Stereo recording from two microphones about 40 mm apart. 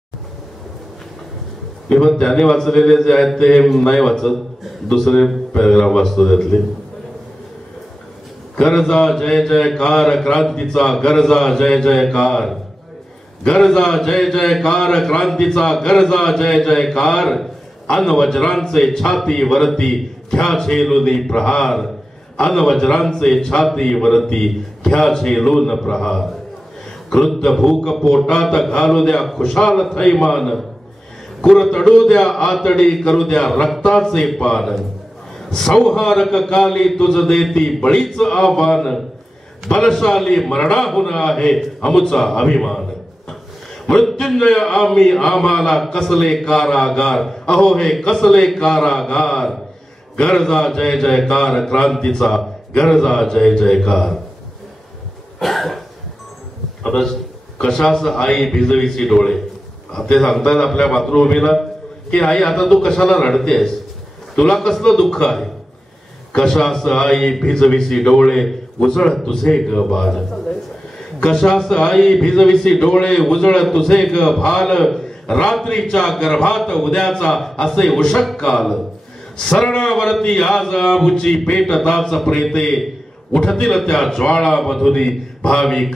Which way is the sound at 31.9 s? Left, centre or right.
Centre.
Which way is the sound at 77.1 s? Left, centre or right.
Centre.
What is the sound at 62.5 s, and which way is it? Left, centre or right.
A man's voice, centre.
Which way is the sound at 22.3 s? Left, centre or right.
Centre.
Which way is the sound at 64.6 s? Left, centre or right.
Centre.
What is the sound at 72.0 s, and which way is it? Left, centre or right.
A man's voice, centre.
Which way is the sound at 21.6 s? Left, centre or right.
Centre.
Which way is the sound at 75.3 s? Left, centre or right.
Left.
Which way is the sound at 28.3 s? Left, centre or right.
Left.